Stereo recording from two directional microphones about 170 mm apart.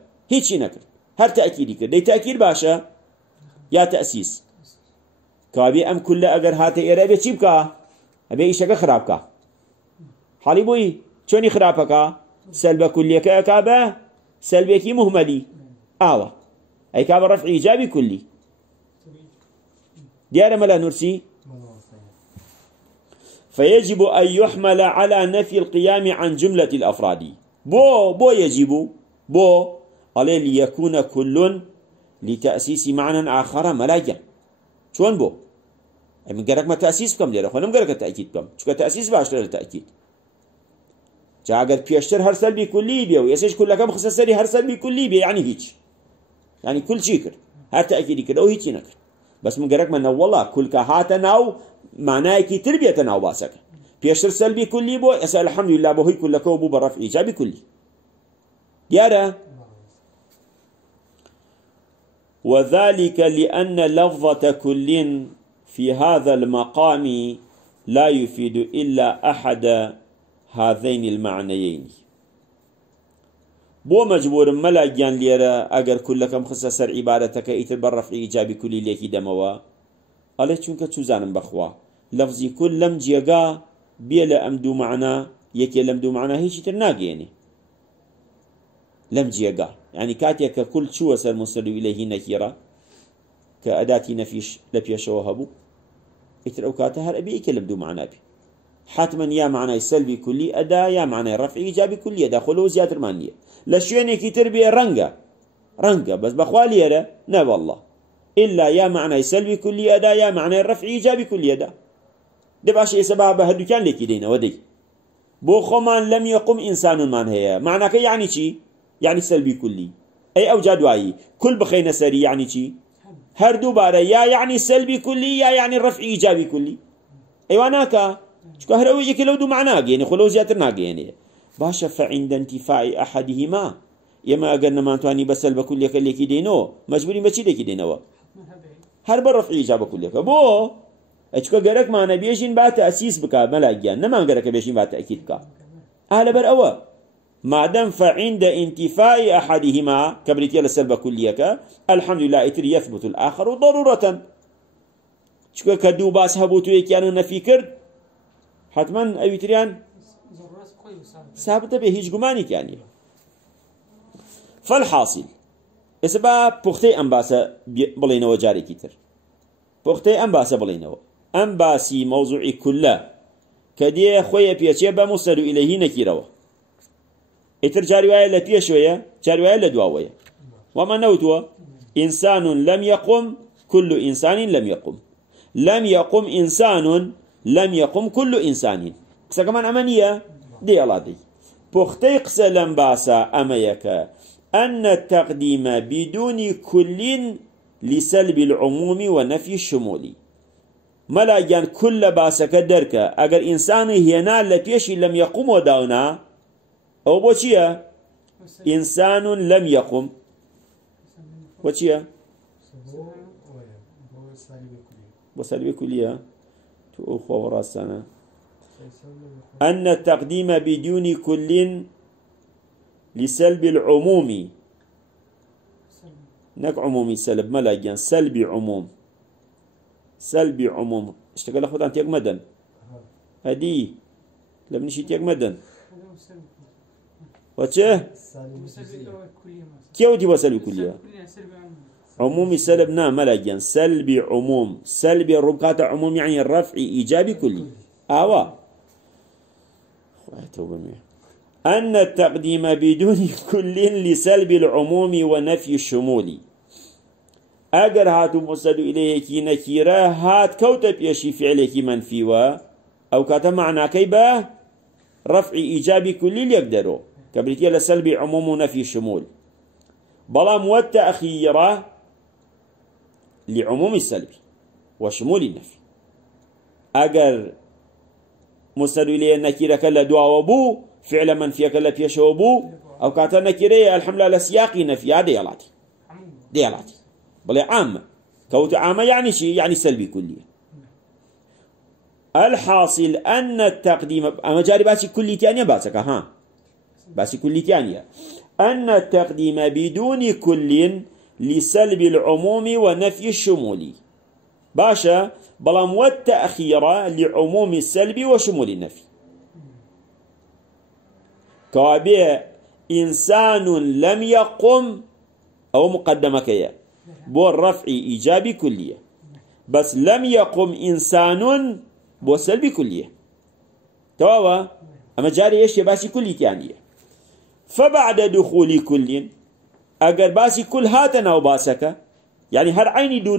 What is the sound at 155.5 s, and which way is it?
A man's voice, 35° right (ahead or behind).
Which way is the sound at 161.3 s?
45° right (ahead or behind).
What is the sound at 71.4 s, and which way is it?
A man's voice, 40° right (ahead or behind).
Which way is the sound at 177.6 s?
35° right (ahead or behind).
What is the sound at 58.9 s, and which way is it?
A man's voice, 35° right (ahead or behind).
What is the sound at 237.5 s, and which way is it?
Speech, 35° right (ahead or behind).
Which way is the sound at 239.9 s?
35° right (ahead or behind).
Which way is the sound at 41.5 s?
35° right (ahead or behind).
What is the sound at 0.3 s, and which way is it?
A man's voice, 35° right (ahead or behind).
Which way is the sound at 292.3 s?
40° right (ahead or behind).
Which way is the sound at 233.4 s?
40° right (ahead or behind).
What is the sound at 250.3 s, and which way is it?
Speech, 40° right (ahead or behind).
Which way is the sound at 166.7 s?
35° right (ahead or behind).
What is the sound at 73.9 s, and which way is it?
A man's voice, 40° right (ahead or behind).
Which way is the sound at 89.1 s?
35° right (ahead or behind).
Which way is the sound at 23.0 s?
40° right (ahead or behind).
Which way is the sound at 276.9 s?
40° right (ahead or behind).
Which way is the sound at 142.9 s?
50° right (ahead or behind).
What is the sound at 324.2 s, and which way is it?
A man's voice, 40° right (ahead or behind).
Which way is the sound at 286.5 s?
40° right (ahead or behind).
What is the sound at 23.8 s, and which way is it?
A man's voice, 35° right (ahead or behind).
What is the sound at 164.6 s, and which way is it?
A man's voice, 35° right (ahead or behind).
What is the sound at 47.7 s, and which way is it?
A man's voice, 35° right (ahead or behind).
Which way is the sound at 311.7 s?
40° right (ahead or behind).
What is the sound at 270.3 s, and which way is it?
A man's voice, 40° right (ahead or behind).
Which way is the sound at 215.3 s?
40° right (ahead or behind).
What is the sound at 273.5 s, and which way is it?
A man's voice, 40° right (ahead or behind).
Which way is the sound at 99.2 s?
35° right (ahead or behind).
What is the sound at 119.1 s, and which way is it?
A man's voice, 35° right (ahead or behind).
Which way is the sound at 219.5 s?
40° right (ahead or behind).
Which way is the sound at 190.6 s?
30° right (ahead or behind).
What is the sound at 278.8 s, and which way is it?
A man's voice, 40° right (ahead or behind).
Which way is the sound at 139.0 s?
40° right (ahead or behind).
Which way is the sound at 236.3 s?
10° right (ahead or behind).